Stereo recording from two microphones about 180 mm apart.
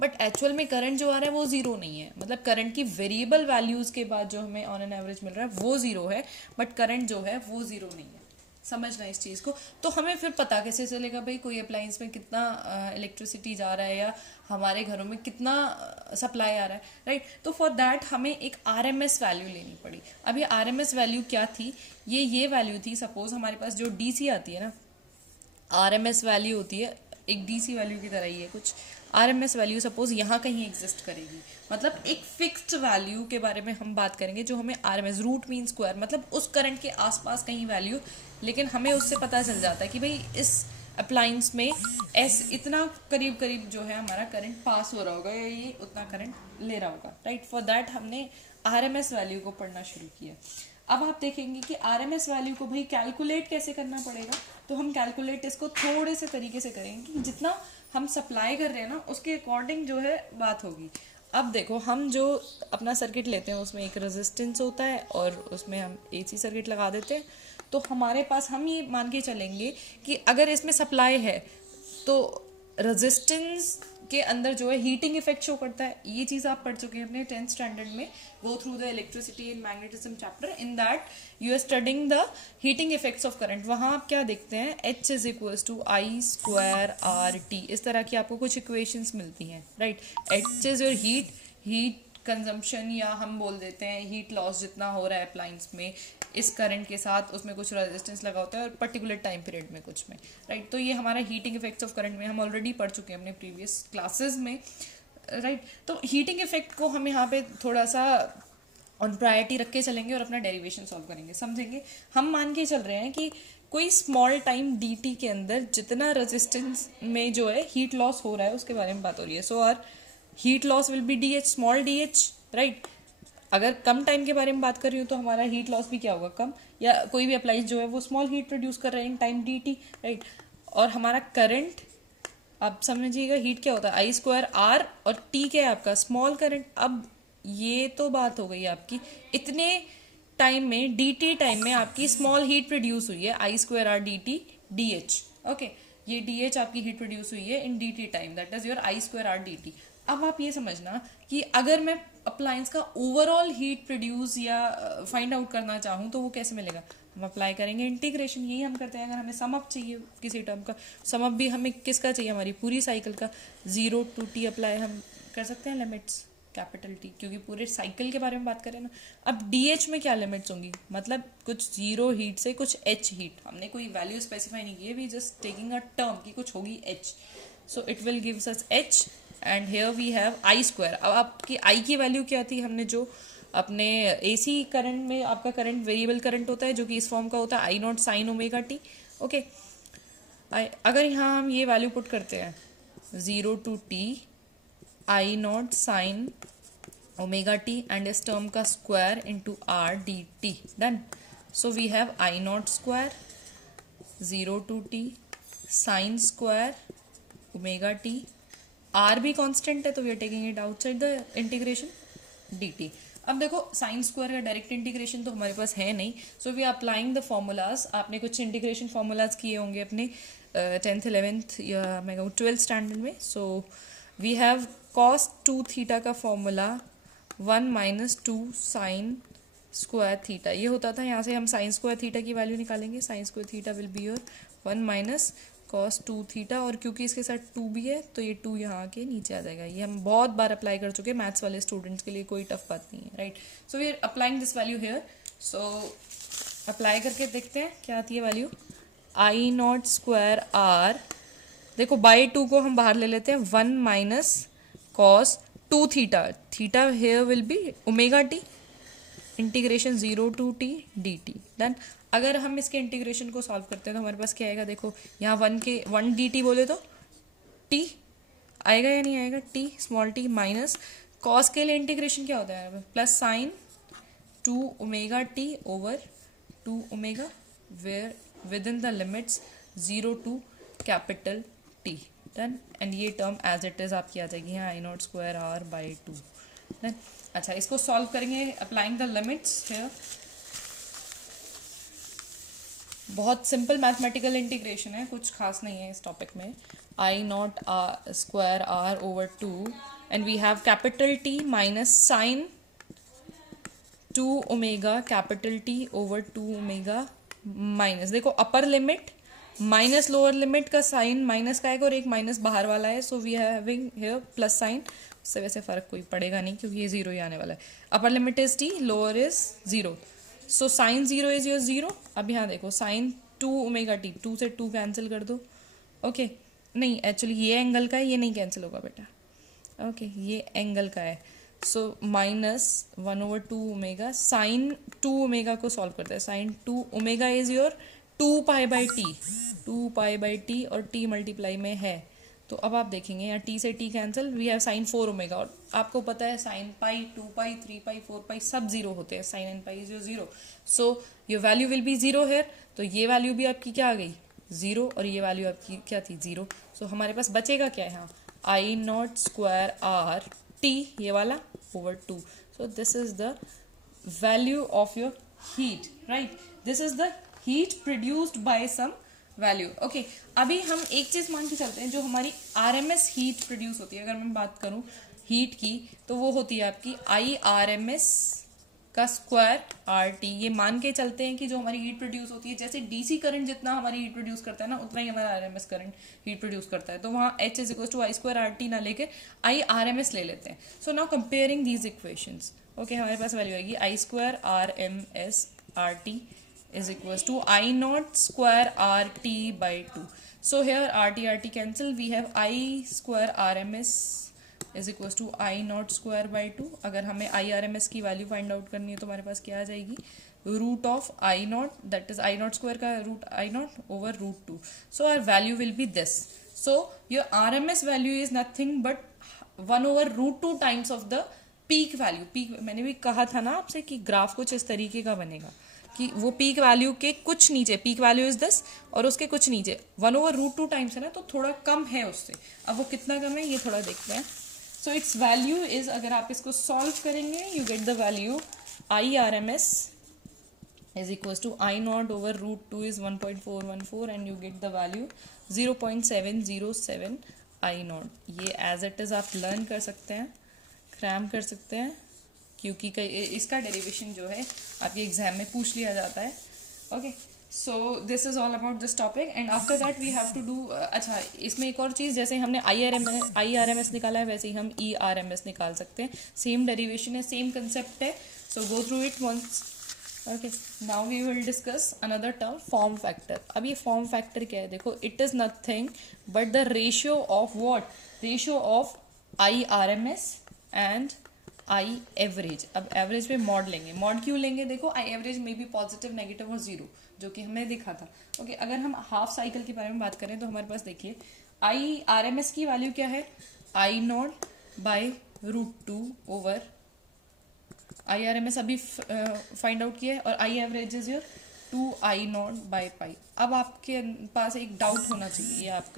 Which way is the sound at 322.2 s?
35° right (ahead or behind).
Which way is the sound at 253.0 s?
45° right (ahead or behind).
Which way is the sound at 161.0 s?
45° right (ahead or behind).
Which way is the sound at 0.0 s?
45° right (ahead or behind).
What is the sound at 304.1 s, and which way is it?
A woman's voice, 35° right (ahead or behind).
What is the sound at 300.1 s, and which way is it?
A woman's voice, 35° right (ahead or behind).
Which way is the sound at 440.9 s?
35° right (ahead or behind).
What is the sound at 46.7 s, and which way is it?
Speech, 40° right (ahead or behind).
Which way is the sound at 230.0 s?
45° right (ahead or behind).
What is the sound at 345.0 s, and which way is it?
A woman's voice, 40° right (ahead or behind).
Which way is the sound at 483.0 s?
40° right (ahead or behind).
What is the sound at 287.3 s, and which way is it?
Speech, 45° right (ahead or behind).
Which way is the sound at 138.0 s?
45° right (ahead or behind).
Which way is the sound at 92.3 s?
50° right (ahead or behind).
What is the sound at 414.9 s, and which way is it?
A woman's voice, 45° right (ahead or behind).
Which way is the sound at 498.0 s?
45° right (ahead or behind).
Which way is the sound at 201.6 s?
45° right (ahead or behind).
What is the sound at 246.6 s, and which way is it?
A woman's voice, 45° right (ahead or behind).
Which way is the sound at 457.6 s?
40° right (ahead or behind).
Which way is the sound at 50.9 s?
40° right (ahead or behind).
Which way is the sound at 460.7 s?
50° right (ahead or behind).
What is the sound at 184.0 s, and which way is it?
A woman's voice, 40° right (ahead or behind).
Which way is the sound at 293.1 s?
40° right (ahead or behind).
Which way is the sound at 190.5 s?
40° right (ahead or behind).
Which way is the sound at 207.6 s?
45° right (ahead or behind).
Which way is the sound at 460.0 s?
45° right (ahead or behind).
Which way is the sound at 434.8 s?
35° right (ahead or behind).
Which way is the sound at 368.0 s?
40° right (ahead or behind).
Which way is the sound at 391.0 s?
50° right (ahead or behind).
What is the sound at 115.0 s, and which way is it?
A woman's voice, 40° right (ahead or behind).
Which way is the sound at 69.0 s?
45° right (ahead or behind).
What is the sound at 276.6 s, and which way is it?
Speech, 50° right (ahead or behind).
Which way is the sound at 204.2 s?
45° right (ahead or behind).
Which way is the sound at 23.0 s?
45° right (ahead or behind).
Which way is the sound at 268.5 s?
55° right (ahead or behind).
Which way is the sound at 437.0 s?
40° right (ahead or behind).